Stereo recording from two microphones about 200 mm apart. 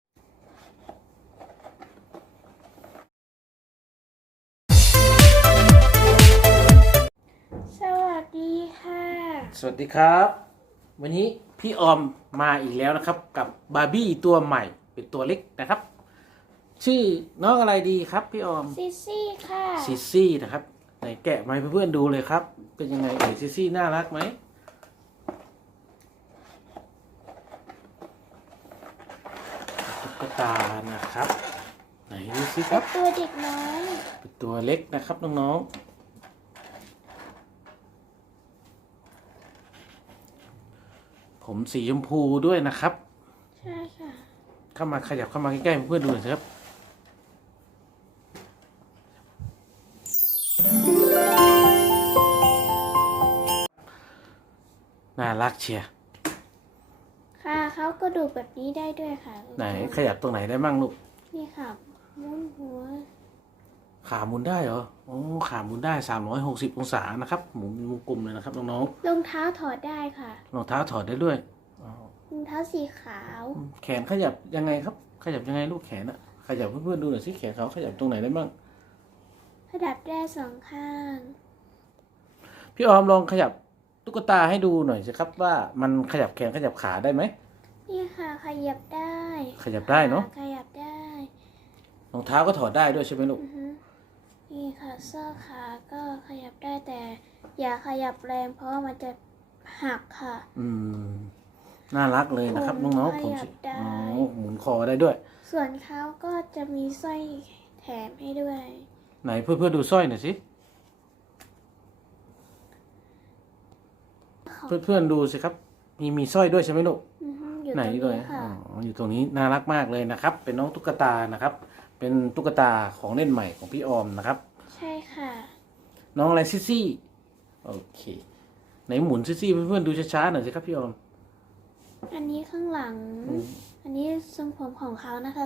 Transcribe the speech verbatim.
สวัสดีค่ะสวัสดีครับวันนี้พี่ออมมาอีกแล้วนะครับกับบาร์บี้ตัวใหม่เป็นตัวเล็กนะครับชื่อน้องอะไรดีครับพี่ออมซิซี่ค่ะซิซี่นะครับไหนแกะมาให้เพื่อนๆดูเลยครับเป็นยังไงเอ่ยซิซี่น่ารักไหมตุ๊กตานะครับไหนดูสิครับตัวเด็กน้อยเป็นตัวเล็กนะครับน้องๆผมสีชมพูด้วยนะครับใช่ค่ะเข้ามาขยับเข้ามาใกล้ๆเพื่อนๆดูหน่อยครับน่ารักเชียร์ค่ะเขากระดูกแบบนี้ได้ด้วยค่ะไหนขยับตรงไหนได้มั่งลูกนี่ค่ะหมุนหัวขาหมุนได้เหรอโอ้ขาหมุนได้สามร้อยหกสิบองศานะครับหมุนวงกลมเลยนะครับน้องๆรองเท้าถอดได้ค่ะรองเท้าถอดได้ด้วยรองเท้าสีขาวแขนขยับยังไงครับขยับยังไงลูกแขนอะขยับเพื่อนๆดูหน่อยสิแขนเขาขยับตรงไหนได้บ้างขยับได้สองข้างพี่ออมลองขยับตุ๊กตาให้ดูหน่อยสิครับว่ามันขยับแขนขยับขาได้ไหมนี่ค่ะขยับได้ขยับได้เนาะขยับได้รองเท้าก็ถอดได้ด้วยใช่ไหมลูกนี่ค่ะเสื้อขาก็ขยับได้แต่อย่าขยับแรงเพราะมันจะหักค่ะอืมน่ารักเลยนะครับน้องๆผมอ๋อหมุนคอได้ด้วยส่วนเขาก็จะมีสร้อยแถมให้ด้วยไหนเพื่อนๆดูสร้อยหน่อยสิเพื่อนๆดูสิครับมีมีสร้อยด้วยใช่ไหมลูกไหนด้วยอ๋ออยู่ตรงนี้น่ารักมากเลยนะครับเป็นน้องตุ๊กตานะครับเป็นตุ๊กตาของเล่นใหม่ของพี่ออมนะครับใช่ค่ะน้องอะไรซิซี่โอเคไหนหมุนซิซี่เพื่อนๆดูช้าๆหน่อยสิครับพี่ออมอันนี้ข้างหลังอันนี้ทรงผมของเขานะคะ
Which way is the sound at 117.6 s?
10° right (ahead or behind).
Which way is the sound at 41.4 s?
Centre (ahead or behind).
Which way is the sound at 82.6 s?
5° right (ahead or behind).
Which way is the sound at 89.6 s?
10° right (ahead or behind).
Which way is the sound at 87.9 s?
Centre (ahead or behind).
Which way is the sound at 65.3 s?
5° right (ahead or behind).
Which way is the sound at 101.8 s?
15° right (ahead or behind).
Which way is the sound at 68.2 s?
5° left (ahead or behind).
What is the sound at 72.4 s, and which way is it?
A child's voice, 5° right (ahead or behind).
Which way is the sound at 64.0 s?
25° right (ahead or behind).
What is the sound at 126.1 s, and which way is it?
Speech, 15° right (ahead or behind).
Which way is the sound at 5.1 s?
Centre (ahead or behind).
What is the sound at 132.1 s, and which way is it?
Speech, centre (ahead or behind).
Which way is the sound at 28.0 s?
Centre (ahead or behind).